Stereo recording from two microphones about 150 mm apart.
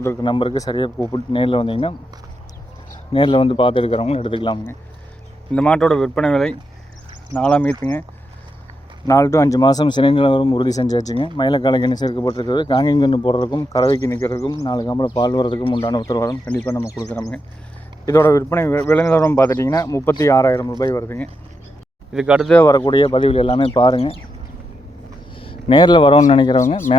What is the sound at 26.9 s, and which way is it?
Speech, 45° left (ahead or behind).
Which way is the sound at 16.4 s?
10° left (ahead or behind).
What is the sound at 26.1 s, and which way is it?
Speech, 50° left (ahead or behind).